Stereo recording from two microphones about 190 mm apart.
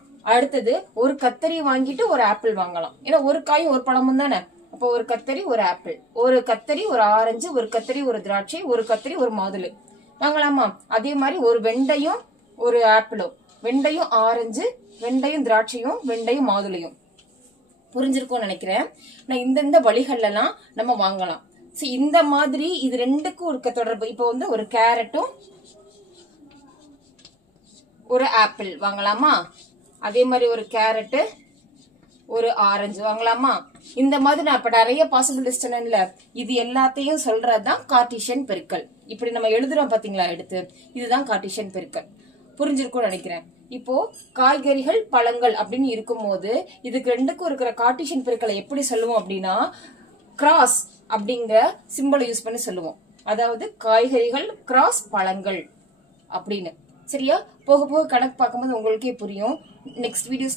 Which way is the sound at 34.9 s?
25° right (ahead or behind).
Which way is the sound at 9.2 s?
20° right (ahead or behind).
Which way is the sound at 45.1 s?
25° right (ahead or behind).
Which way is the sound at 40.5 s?
35° right (ahead or behind).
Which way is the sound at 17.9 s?
35° right (ahead or behind).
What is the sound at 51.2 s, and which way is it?
A woman's voice, 25° right (ahead or behind).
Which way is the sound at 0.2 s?
30° right (ahead or behind).